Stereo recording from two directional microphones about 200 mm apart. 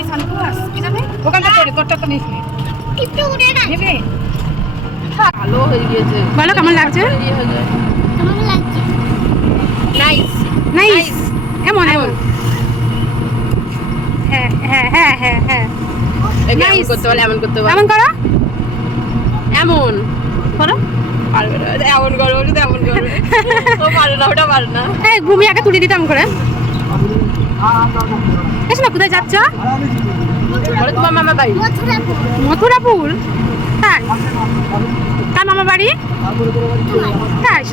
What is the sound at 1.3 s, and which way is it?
Speech, 45° right (ahead or behind).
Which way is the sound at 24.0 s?
40° left (ahead or behind).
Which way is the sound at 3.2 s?
55° right (ahead or behind).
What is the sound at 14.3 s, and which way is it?
Speech, 5° right (ahead or behind).